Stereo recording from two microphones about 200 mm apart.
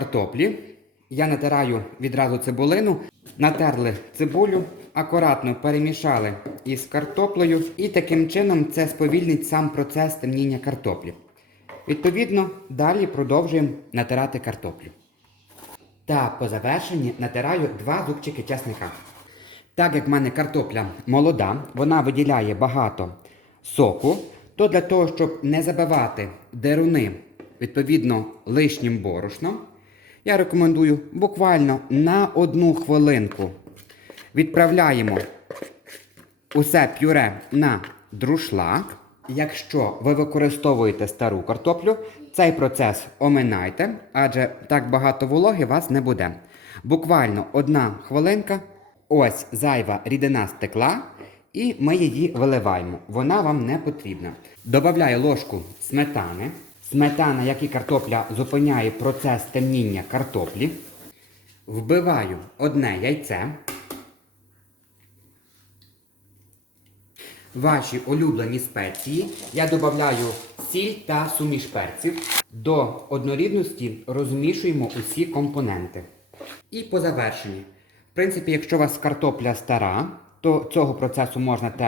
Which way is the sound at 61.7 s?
50° left (ahead or behind).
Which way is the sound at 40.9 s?
30° left (ahead or behind).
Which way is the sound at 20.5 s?
55° left (ahead or behind).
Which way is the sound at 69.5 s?
30° left (ahead or behind).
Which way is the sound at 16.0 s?
40° left (ahead or behind).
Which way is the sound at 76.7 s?
55° left (ahead or behind).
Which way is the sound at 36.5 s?
45° left (ahead or behind).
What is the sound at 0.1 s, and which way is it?
Speech, 50° left (ahead or behind).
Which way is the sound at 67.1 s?
50° left (ahead or behind).